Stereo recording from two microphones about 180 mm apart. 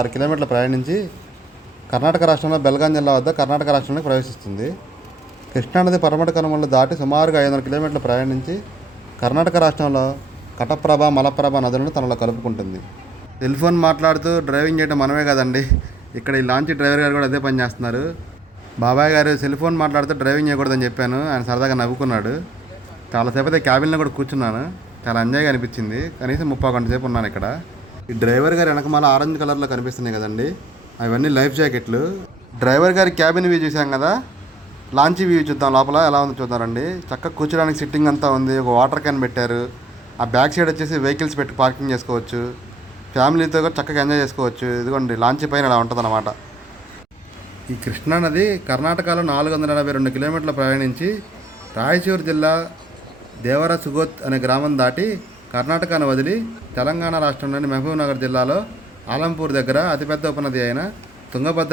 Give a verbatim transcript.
ఆరు కిలోమీటర్లు ప్రయాణించి కర్ణాటక రాష్ట్రంలో బెల్గాం జిల్లా వద్ద కర్ణాటక రాష్ట్రంలోకి ప్రవేశిస్తుంది. కృష్ణానది పడమటి కనుమలు దాటి సుమారుగా ఐదు వందల కిలోమీటర్లు ప్రయాణించి కర్ణాటక రాష్ట్రంలో కటప్రభ మలప్రభ నదులను తనలో కలుపుకుంటుంది. సెల్ ఫోన్ మాట్లాడుతూ డ్రైవింగ్ చేయడం మనమే కదండి, ఇక్కడ ఈ లాంచ్ డ్రైవర్ గారు కూడా అదే పని చేస్తున్నారు. బాబాయ్ గారు సెల్ ఫోన్ మాట్లాడుతూ డ్రైవింగ్ చేయకూడదని చెప్పాను, ఆయన సరదాగా నవ్వుకున్నాడు. చాలాసేపు అయితే క్యాబిన్లో కూడా కూర్చున్నాను, చాలా ఎంజాయ్గా అనిపించింది. కనీసం ముప్పై గంట సేపు ఉన్నాను ఇక్కడ. ఈ డ్రైవర్ గారు వెనకమాల ఆరెంజ్ కలర్లో కనిపిస్తున్నాయి కదండి, అవన్నీ లైఫ్ జాకెట్లు. డ్రైవర్ గారి క్యాబిన్ వ్యూ చూసాం కదా, లాంచీ వ్యూ చూద్దాం లోపల ఎలా ఉందో చూద్దామండి. చక్కగా కూర్చోడానికి సిట్టింగ్ అంతా ఉంది, ఒక వాటర్ క్యాన్ పెట్టారు. ఆ బ్యాక్ సైడ్ వచ్చేసి వెహికల్స్ పెట్టి పార్కింగ్ చేసుకోవచ్చు, ఫ్యామిలీతో కూడా చక్కగా ఎంజాయ్ చేసుకోవచ్చు. ఇదిగోండి లాంచీ పైన ఇలా ఉంటుంది అన్నమాట. ఈ కృష్ణానది కర్ణాటకలో నాలుగు వందల ఎనభై రెండు కిలోమీటర్లు ప్రయాణించి రాయచూరు జిల్లా దేవర సుగోత్ అనే గ్రామం దాటి కర్ణాటకను వదిలి తెలంగాణ రాష్ట్రంలోని మహబూబ్నగర్ జిల్లాలో ఆలంపూర్ దగ్గర అతిపెద్ద ఉపనది అయిన తుంగభద్ర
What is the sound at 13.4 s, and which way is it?
A man's voice, 10° right (ahead or behind).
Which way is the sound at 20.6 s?
10° right (ahead or behind).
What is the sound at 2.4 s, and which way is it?
A man's voice, 20° left (ahead or behind).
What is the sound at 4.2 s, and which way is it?
Speech, centre (ahead or behind).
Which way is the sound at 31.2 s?
10° right (ahead or behind).